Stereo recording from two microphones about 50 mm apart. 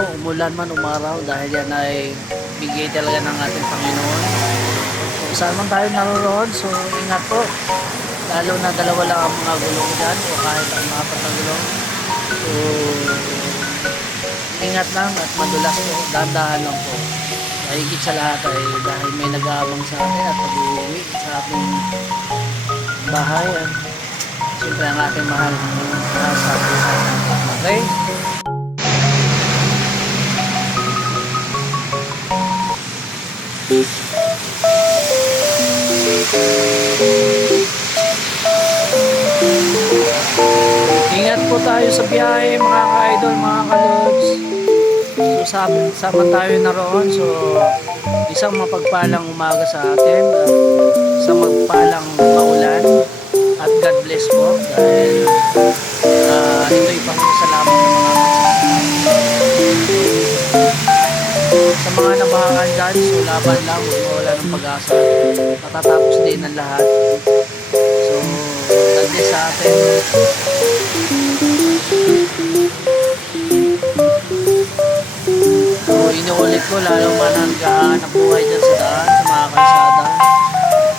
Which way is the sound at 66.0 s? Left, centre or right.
Centre.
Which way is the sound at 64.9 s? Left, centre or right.
Centre.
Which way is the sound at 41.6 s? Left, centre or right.
Left.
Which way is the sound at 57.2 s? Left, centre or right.
Centre.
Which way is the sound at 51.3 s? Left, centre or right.
Centre.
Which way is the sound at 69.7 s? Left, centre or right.
Centre.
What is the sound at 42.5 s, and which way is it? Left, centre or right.
Speech, centre.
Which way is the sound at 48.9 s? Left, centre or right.
Centre.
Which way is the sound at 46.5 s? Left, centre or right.
Centre.